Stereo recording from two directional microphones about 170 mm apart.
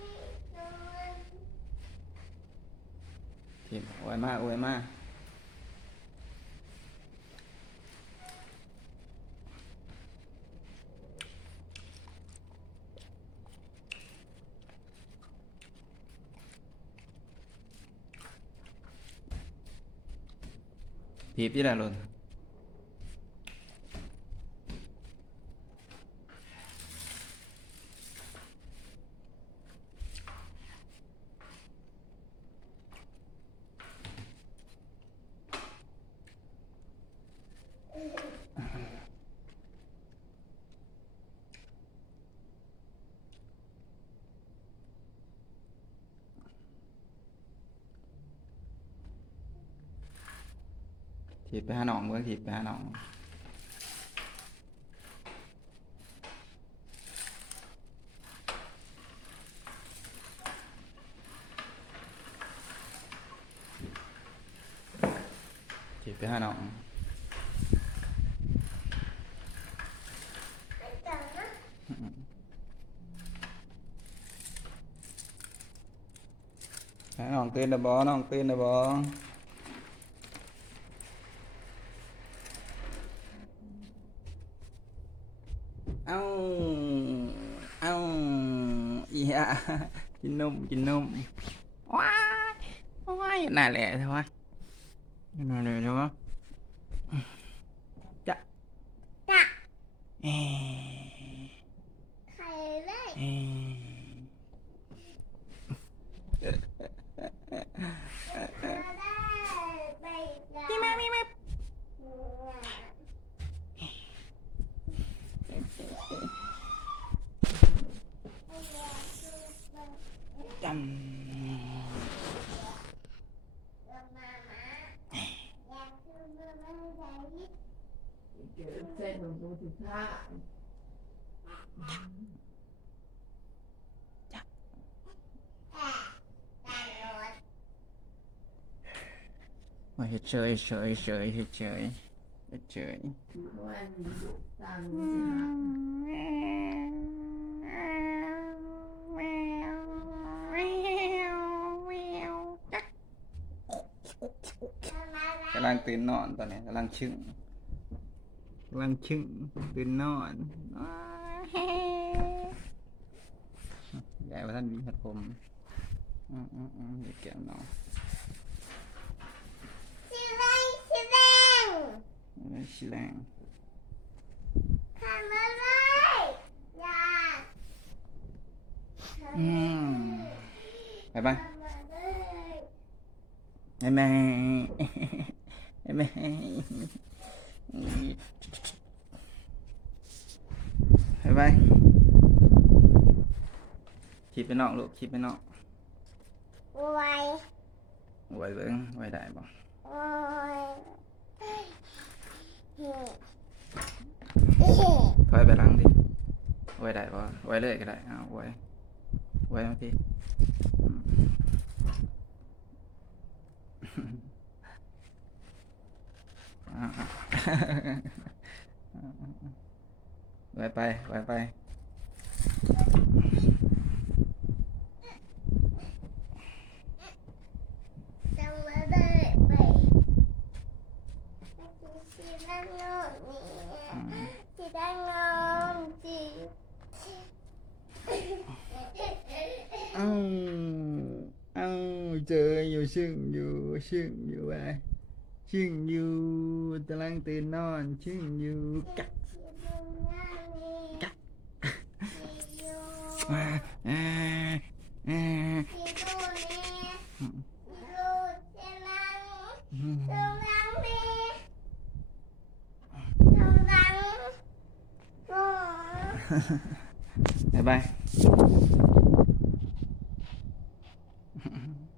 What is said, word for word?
ทีมโอ้ยมาโอ้ยมาทีบยี่ไรหล่นถีบไปหาหนองเมื่อถีบไปหาหนองถีบไปหาหนองหาหนองเต้นนะบอน้องเต้นนะบอเอาเอาอีอะกินนมกินนมว้ายว้ายน่าแหละใช่ไหมน่าแหละใช่ไหมจะจะเอใครเลยพี่แม่พี่แม่จำใส่หนูดูสิท่าจับมาเฉยเฉยเฉยเฉยเฉยเฉยกำลังตื่นนอนตอนนี้กำลังชึ่งกำลังชึ่งตื่นนอนใหญ่ว่าท่านมีหัดผมอืมอืมอืมเด็กแก่นอนชิแรงชิแรงชิแรงทำอะไรอยากอืมไปบ้างไอ้แม่ไอ้แม่ไปไปขีดไปนอกลูกขีดไปนอกไวไวเบิ้งไวได้บ่ถอยไปหลังดิไวได้บ่ไวเลยก็ได้เอาไวไวมาพี่ไวไปไวไปจังเลยไปจีดังนอนนี่จีดังนอนจีอืมอืมเจออยู่ชึ่งอยู่ชึ่งอยู่ไปชึ่งอยู่กำลังตื่นนอนชึ่งอยู่กักกักอ่าอ่าอ่าบ๊ายบาย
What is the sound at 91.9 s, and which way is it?
Cat, 10° left (ahead or behind).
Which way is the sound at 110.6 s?
10° left (ahead or behind).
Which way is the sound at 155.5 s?
5° right (ahead or behind).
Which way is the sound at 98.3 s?
10° left (ahead or behind).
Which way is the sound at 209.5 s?
15° right (ahead or behind).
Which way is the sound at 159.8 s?
10° right (ahead or behind).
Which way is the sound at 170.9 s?
45° left (ahead or behind).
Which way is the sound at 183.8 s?
15° right (ahead or behind).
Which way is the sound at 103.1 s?
10° left (ahead or behind).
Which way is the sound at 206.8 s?
10° right (ahead or behind).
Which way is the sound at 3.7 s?
10° left (ahead or behind).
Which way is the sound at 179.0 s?
50° right (ahead or behind).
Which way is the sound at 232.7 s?
20° right (ahead or behind).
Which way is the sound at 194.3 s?
5° right (ahead or behind).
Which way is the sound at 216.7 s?
Centre (ahead or behind).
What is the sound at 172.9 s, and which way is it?
Speech, 10° right (ahead or behind).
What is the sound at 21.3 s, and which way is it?
A man's voice, 5° left (ahead or behind).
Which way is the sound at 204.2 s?
15° right (ahead or behind).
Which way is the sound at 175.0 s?
75° left (ahead or behind).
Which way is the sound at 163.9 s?
Centre (ahead or behind).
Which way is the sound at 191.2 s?
5° right (ahead or behind).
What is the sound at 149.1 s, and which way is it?
Cat, centre (ahead or behind).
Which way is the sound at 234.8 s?
10° right (ahead or behind).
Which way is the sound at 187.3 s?
20° right (ahead or behind).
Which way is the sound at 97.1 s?
5° left (ahead or behind).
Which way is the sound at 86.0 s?
15° left (ahead or behind).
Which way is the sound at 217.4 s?
25° right (ahead or behind).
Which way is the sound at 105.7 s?
10° left (ahead or behind).